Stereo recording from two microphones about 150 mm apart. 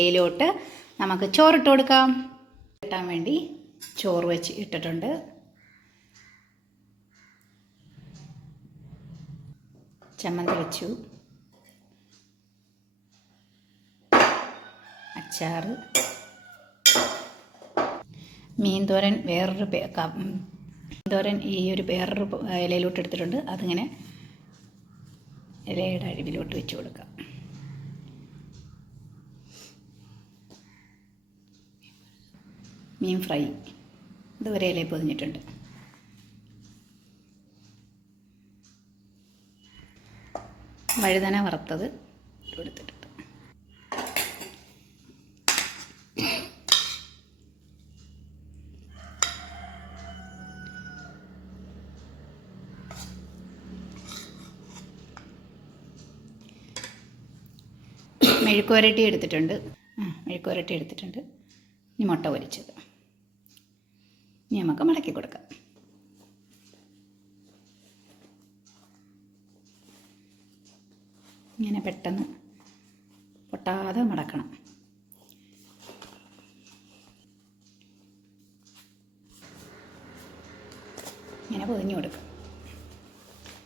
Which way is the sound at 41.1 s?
Centre (ahead or behind).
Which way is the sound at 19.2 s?
10° left (ahead or behind).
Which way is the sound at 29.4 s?
60° left (ahead or behind).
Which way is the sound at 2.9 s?
5° right (ahead or behind).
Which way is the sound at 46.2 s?
80° left.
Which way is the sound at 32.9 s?
10° right (ahead or behind).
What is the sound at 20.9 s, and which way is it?
Speech, 10° left (ahead or behind).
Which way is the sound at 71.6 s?
10° right (ahead or behind).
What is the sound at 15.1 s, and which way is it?
Speech, 10° right (ahead or behind).